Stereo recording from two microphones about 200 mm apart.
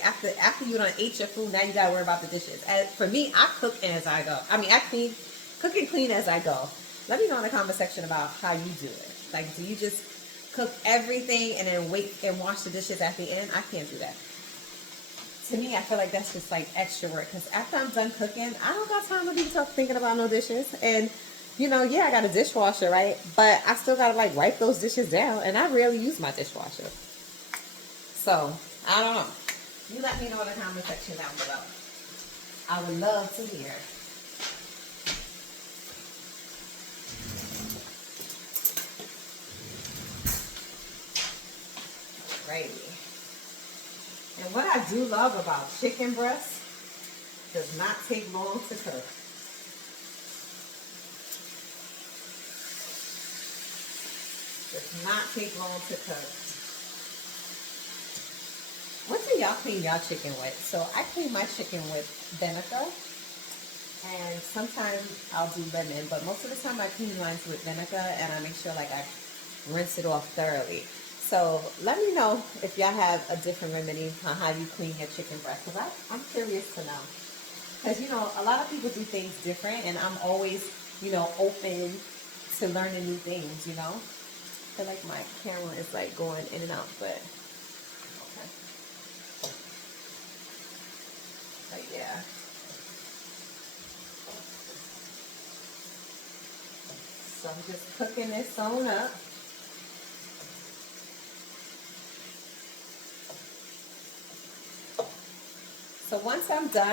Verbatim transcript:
after after you done ate your food, now you gotta worry about the dishes. As for me, I cook as I go. I mean, I clean, cook and clean as I go. Let me know in the comment section about how you do it. Like, do you just cook everything and then wait and wash the dishes at the end? I can't do that. To me, I feel like that's just like extra work, because after I'm done cooking, I don't got time to be thinking about no dishes. And you know, yeah, I got a dishwasher, right? But I still gotta like wipe those dishes down, and I rarely use my dishwasher. So I don't know. You let me know in the comment section down below. I would love to hear. Alrighty. And what I do love about chicken breast, does not take long to cook. Does not take long to cook. What do y'all clean y'all chicken with? So I clean my chicken with vinegar, and sometimes I'll do lemon, but most of the time I clean mine with vinegar, and I make sure like I rinse it off thoroughly. So let me know if y'all have a different remedy on how you clean your chicken breast, because I'm curious to know. Because, you know, a lot of people do things different, and I'm always, you know, open to learning new things, you know. I feel like my camera is like going in and out, but okay. But yeah. So I'm just cooking this on up. So once I'm done,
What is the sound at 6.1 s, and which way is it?
Speech, 25° left (ahead or behind).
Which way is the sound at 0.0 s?
25° left (ahead or behind).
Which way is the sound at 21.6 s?
25° left (ahead or behind).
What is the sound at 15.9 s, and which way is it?
Speech, 25° left (ahead or behind).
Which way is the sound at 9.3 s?
25° left (ahead or behind).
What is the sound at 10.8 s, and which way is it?
Speech, 25° left (ahead or behind).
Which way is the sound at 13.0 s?
25° left (ahead or behind).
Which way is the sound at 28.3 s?
25° left (ahead or behind).